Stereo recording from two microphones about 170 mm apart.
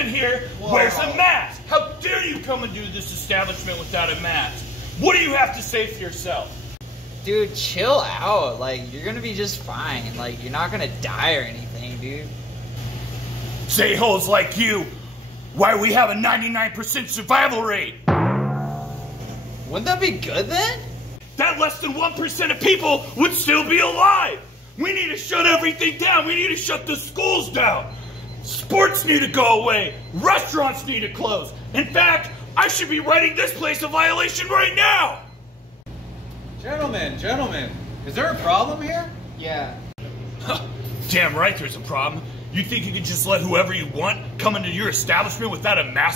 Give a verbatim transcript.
here Whoa. wears a mask. How dare you come and do this establishment without a mask? What do you have to say for yourself? Dude, chill out. Like, you're gonna be just fine. Like, you're not gonna die or anything, dude. Say holes like you, why we have a ninety-nine percent survival rate. Wouldn't that be good then? That less than one percent of people would still be alive. We need to shut everything down. We need to shut the schools down. Sports need to go away. Restaurants need to close. In fact, I should be writing this place a violation right now. Gentlemen, gentlemen, is there a problem here? Yeah. Huh, damn right there's a problem. You think you can just let whoever you want come into your establishment without a mask?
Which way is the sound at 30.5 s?
20° right (ahead or behind).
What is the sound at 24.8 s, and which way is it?
Speech, 5° right (ahead or behind).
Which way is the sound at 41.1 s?
5° left (ahead or behind).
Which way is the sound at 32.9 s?
20° left (ahead or behind).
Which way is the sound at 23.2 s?
10° left (ahead or behind).